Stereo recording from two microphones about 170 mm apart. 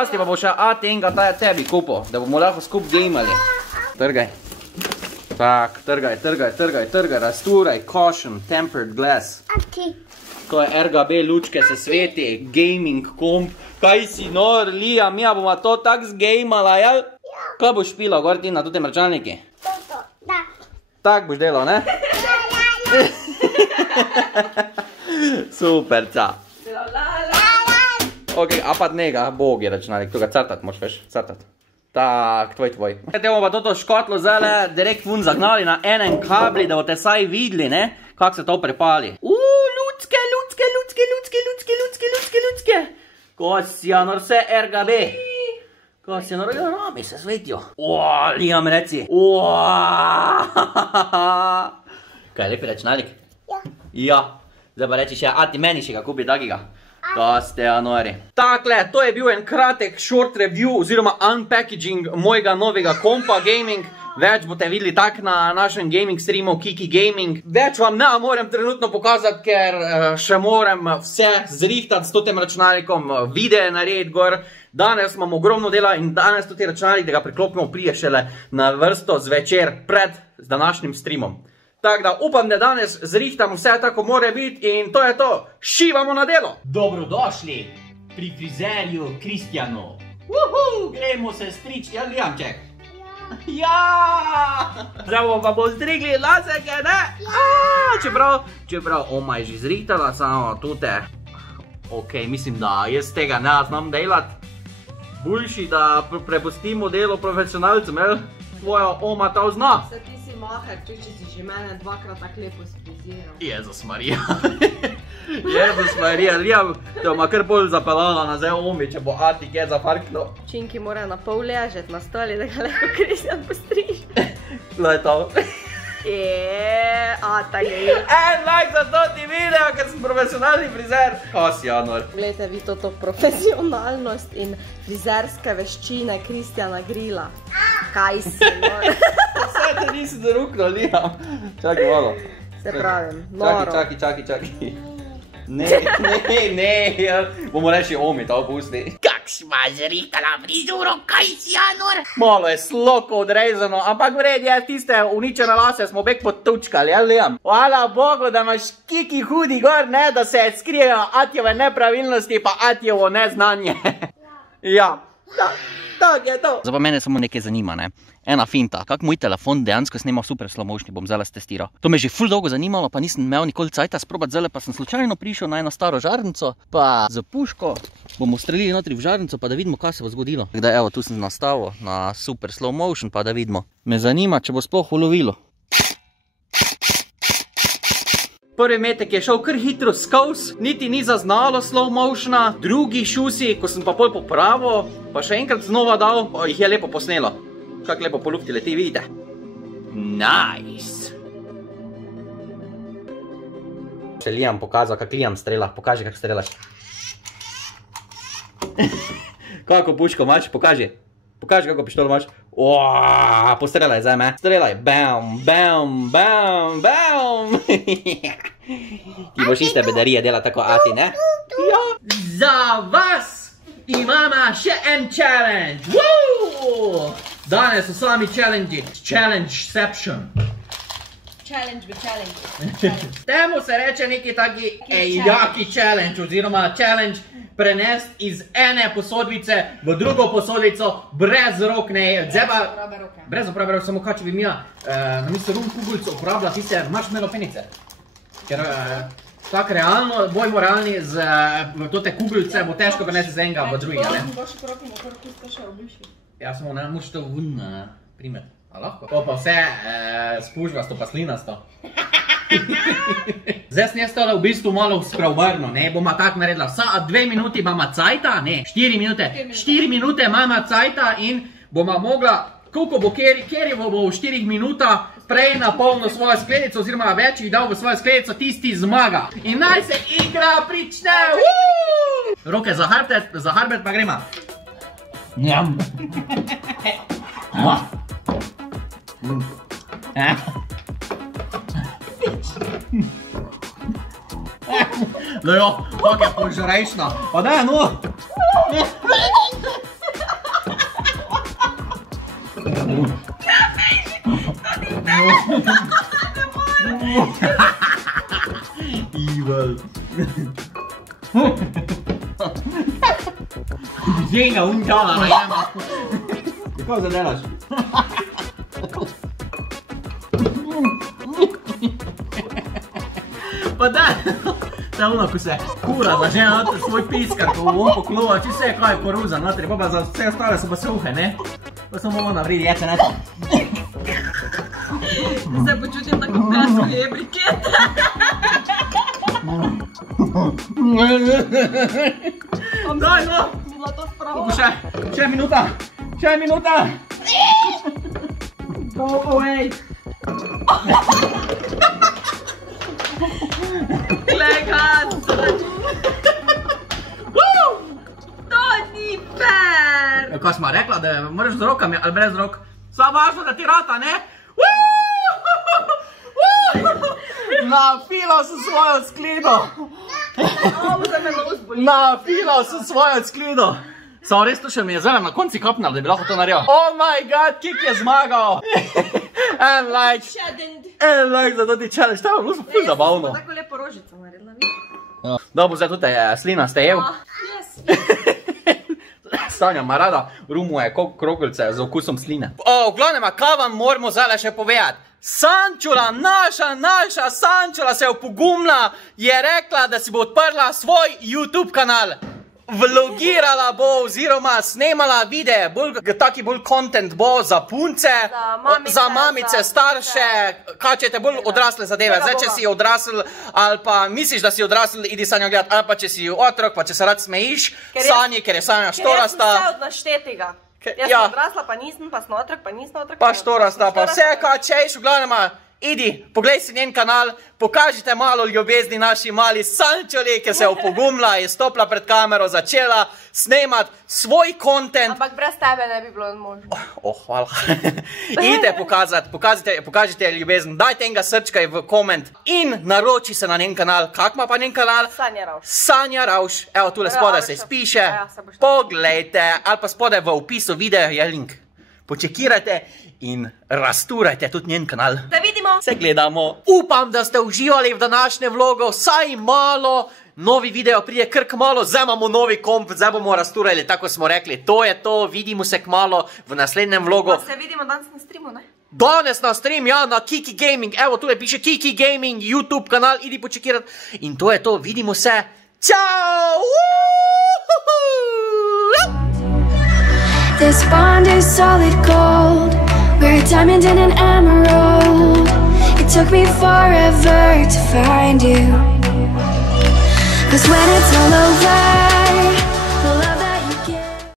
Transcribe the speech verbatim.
Di pa po siya ating kataya-tabi kupo. Dapat mula ko scoop game ali. Tergay. Tak, tergay, tergay, tergay, tergay. Rasturaj, caution, tempered glass. Okay. Ko je R G B lučke se sveti, gaming komp. Kaj si nor, Lija, mija bomo to tak zgamala, jel? Kaj boš pila gor ti na tute mračalniki? Toto, da. Tak boš delal, ne? La, la, la. Super, ca. La, la, la. Ok, a pa njega, bog je računalnik, to ga crtat moč, veš, crtat. Tak, tvoj, tvoj. Te bomo pa toto škotlo zale direkt vun zagnali na enem kabli, da boste saj videli, ne, kak se to prepali. Uuu, ljudske, ljudske, ljudske, ljudske, ljudske, ljudske, ljudske, ljudske. Ko si janor vse R G B. Ko si janor, ja, rami se svetijo. Uuu, Lija mi reci. Uuu. Kaj je lepi računalnik? Ja. Ja. Zdaj pa reči še, a ti meni še ga kupi takega. Da ste janori. Takle, to je bil en kratek short review oziroma unpackaging mojega novega kompa gaming. Več boste videli tak na našem gaming streamu Kiki Gaming. Več vam ne morem trenutno pokazati, ker še moram vse zrihtati s totem računalnikom, videe narediti gor. Danes imam ogromno dela in danes tudi računalnik, da ga priklopimo, prije šele na vrsto zvečer pred današnjim streamom. Tako da upam, da danes zrihtam vse tako mora biti in to je to. Šivamo na delo! Dobrodošli pri frizerju Kristjanu. Uhu, gremo se stričiti, jel Lijanček? Ja! Zdaj bomo pa postrigli laseke, ne? Čeprav, čeprav, oma je že zrihtala samo tute. Ok, mislim, da jaz tega ne znam delati. Boljši, da prepustimo delo profesionalcem, jel? Tvoja oma to zna. Maher, če si že mene dvakrat tako lepo spriziral. Jezus Marija. Jezus Marija, Lija, te bom kar bolj zapeljala na zdaj omi, če bo Ati kje zafarkno. Činki mora na pol ležeti na stoli, da ga lahko Kristjan postriž. To je to. Eee, Ata je. En like za to ti video, ker sem profesionalni frizer. Kas, Janor. Gledajte vi toto profesionalnost in frizerske veščine Kristjana Grila. Kaj si, nor? Vse te nisi dorukno, Lija. Čakaj malo. Se pravim, noro. Čakaj, čakaj, čakaj. Ne, ne, ne. Bomo reči omi, to pusti. Kak si ma zrihtala frizuro, kaj si, Janor? Malo je sloko odrezano, ampak vred je tiste uničene lase, smo bek potučkali, jel, Lijam? Hvala Bogu, da imaš Kiki hudi gor, ne, da se skrijejo Atjeve nepravilnosti pa Atjevo neznanje. Ja. Tak je to. Zdaj pa mene samo nekaj zanima, ne. Ena finta, kak moj telefon dejansko snema super slow motion, bom zdaj testiral. To me že ful dolgo zanimalo, pa nisem imel nikoli cajta sprobati zdaj, pa sem slučajno prišel na eno staro žarnico, pa za puško bomo ustrelili notri v žarnico, pa da vidimo, kaj se bo zgodilo. Tako da evo, tu sem nastavil na super slow motion, pa da vidimo. Me zanima, če bo sploh ulovilo. Prvi metek je šel kar hitro skozi, niti ni zaznalo slow motiona, drugi šusi, ko sem pa pol popravil, pa še enkrat znova dal, pa jih je lepo posnelo. Kak lepo po lufti leti, vidite? Nice! Če Lijam pokazal, kak Lijam strela, pokaži kak strelaš. Kako puško imaš, pokaži. Pokaži kako pištolo imaš. Oooo, postrelaj zdaj me. Strelaj, bam, bam, bam, bam. Ti boš iste bedarije dela tako Ati, ne? Ja. Za vas imamo še en challenge. Woo! Danes so sami challenge, challengeception. Challenge v challenge. Temu se reče neki taki jaki challenge, oziroma challenge prenesti iz ene posodbice v drugo posodbico brez rok, ne, dzeba... Brez uporabe roke. Brez uporabe roke, samo kaj če bi mija na mesto rum kuguljco uporabila tiste marshmallow penice. Ker uh, tako realno, boj moralni z uh, tote kuglice bo težko prenesti z enega v drugega, ne? Bo še korakamo, korak ste še oblišli. Ja, samo ne, moš to vun primet. A lahko? To pa vse uh, spužvasto pa slinasto. Zdaj sem jaz tole v bistvu malo spreobrno, ne, boma tako naredila. Vsa dve minuti boma cajta, ne, štiri minute. Štiri minute mama cajta in boma mogla, koliko bo Kerivo bo v štirih minutah prej napolnil svojo skledico, oziroma več jih dal v svojo skledico, tisti zmaga. In naj se igra prične! Roke za hrbet, za hrbet pa grema. Njam. No jo, kako je požrejšna. Pa da, no. Evil. Že ga unčala, ne jema. Kako zadelaš? Pa da, to je ono, ko se kura zažene notri svoj piskar, ko on pokluva, či vse je kaj koruza notri, pa pa za vse ostale so pa suhe, ne? Pa samo ono vridi, ječe neto. Se počutim tako pesko je briketa. Daj, no! Bila to spravo. Še, še minuta, še minuta. Go away. Glej, to ni fair. Kaj smo rekla, da moraš z rokami ali brez rok? Samo važno, da ti rata, ne? Napilal sem svojo sklido. Napilal sem svojo sklido. Samo res to še mi je zelo na konci kapnal, da bi lahko to naredil. Oh my god, Kik je zmagal. And like, and like za to ti challenge, to je bilo ful zabavno. Tako lepo rožico naredila, ni? Dobro, zdaj tudi slina ste jev. Stanja ima rada rumuje kroglice z okusom sline. V glavnem, kaj vam moramo zdaj še povedati? Sančula, naša, naša Sančula se je opogumila, je rekla, da si bo odprla svoj YouTube kanal. Vlogirala bo oziroma snemala videe, taki bolj content bo za punce, za mamice, starše, kaj če te bolj odrasle zadeve. Zdaj, če si odrasl ali pa misliš, da si odrasl, idi Sanjo gledat, ali pa če si otrok, pa če se rad smejiš, Sanji, ker je Sanja štorasta. Ker je vse od naštetega. Jaz sem odrasla, pa nisem, pa sem otrok, pa nisem otrok. Pa štorasta, pa vse, kaj češ, v glavnem, idi, poglej si njen kanal, pokažite malo ljubezni naši mali Sančuli, ki se je opogumila, je stopila pred kamero, začela snemati svoj kontent. Ampak brez tebe ne bi bilo možno. Oh, hvala. Idite pokazati, pokažite ljubezen, dajte enega srčkaj v koment in naroči se na njen kanal. Kak ima pa njen kanal? Sanja Ravš. Sanja Ravš. Evo, tule spodaj se izpiše. Poglejte, ali pa spodaj v opisu videa je link. Počekirajte in rasturajte tudi njen kanal. Da vidimo. Se gledamo. Upam, da ste uživali v današnjem vlogu. Saj malo. Novi video prije kar kmalo. Zdaj imamo novi komp. Zdaj bomo rasturali, tako smo rekli. To je to. Vidimo se kmalo v naslednjem vlogu. Pa se vidimo danes na streamu, ne? Danes na stream, ja, na Kiki Gaming. Evo, tule piše Kiki Gaming, YouTube kanal. Idi počekirati. In to je to. Vidimo se. Ciao! This bond is solid gold. We're a diamond and an emerald. It took me forever to find you. 'Cause when it's all over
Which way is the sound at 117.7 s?
5° right (ahead or behind).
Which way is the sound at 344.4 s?
5° right (ahead or behind).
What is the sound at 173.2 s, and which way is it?
Speech, centre (ahead or behind).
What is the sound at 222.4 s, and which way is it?
Speech, 10° right (ahead or behind).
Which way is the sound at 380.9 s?
10° right (ahead or behind).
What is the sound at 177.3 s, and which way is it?
Speech, 10° right (ahead or behind).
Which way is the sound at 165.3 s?
25° left (ahead or behind).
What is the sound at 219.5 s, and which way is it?
Speech, 35° left (ahead or behind).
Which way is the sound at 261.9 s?
10° left (ahead or behind).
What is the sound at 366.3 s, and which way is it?
Laughter, 15° right (ahead or behind).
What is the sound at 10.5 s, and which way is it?
Speech, 30° left (ahead or behind).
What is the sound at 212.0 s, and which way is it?
Speech, 50° left (ahead or behind).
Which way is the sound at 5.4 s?
5° left (ahead or behind).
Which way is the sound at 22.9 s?
20° left (ahead or behind).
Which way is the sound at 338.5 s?
10° left (ahead or behind).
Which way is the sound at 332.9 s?
Centre (ahead or behind).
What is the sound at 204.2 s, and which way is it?
Speech, 15° left (ahead or behind).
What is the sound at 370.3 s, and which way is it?
A man's voice, 30° right (ahead or behind).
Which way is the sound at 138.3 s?
35° right (ahead or behind).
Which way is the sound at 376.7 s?
5° right (ahead or behind).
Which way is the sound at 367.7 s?
20° right (ahead or behind).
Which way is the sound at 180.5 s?
20° left (ahead or behind).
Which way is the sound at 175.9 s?
25° right (ahead or behind).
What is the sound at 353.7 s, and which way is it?
Music, 20° right (ahead or behind).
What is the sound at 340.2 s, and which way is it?
Speech, centre (ahead or behind).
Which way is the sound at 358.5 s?
Centre (ahead or behind).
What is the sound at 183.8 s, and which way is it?
Speech, 30° right (ahead or behind).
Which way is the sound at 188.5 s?
5° left (ahead or behind).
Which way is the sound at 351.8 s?
20° right (ahead or behind).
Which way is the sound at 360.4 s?
20° right (ahead or behind).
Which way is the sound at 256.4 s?
10° right (ahead or behind).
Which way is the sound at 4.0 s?
15° right (ahead or behind).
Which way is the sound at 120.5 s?
5° right (ahead or behind).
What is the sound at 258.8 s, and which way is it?
Speech, 15° right (ahead or behind).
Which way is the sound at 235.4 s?
10° right (ahead or behind).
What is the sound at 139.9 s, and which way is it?
A woman's voice, 35° right (ahead or behind).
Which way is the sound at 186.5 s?
50° right (ahead or behind).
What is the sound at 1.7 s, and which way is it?
Speech, 30° left (ahead or behind).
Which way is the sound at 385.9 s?
15° right (ahead or behind).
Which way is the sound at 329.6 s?
15° right (ahead or behind).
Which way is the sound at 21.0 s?
20° left (ahead or behind).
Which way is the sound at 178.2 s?
50° right (ahead or behind).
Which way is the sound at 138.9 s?
15° right (ahead or behind).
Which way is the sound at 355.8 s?
25° right (ahead or behind).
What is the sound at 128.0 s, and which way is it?
Speech, 10° left (ahead or behind).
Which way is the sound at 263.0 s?
15° right (ahead or behind).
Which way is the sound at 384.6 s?
45° left (ahead or behind).